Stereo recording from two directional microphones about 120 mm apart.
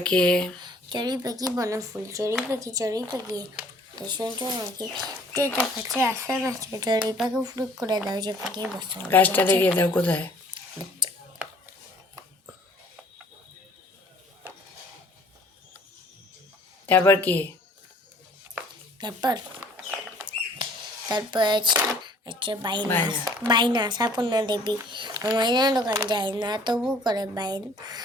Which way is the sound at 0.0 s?
10° left (ahead or behind).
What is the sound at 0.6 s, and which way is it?
Speech, 35° right (ahead or behind).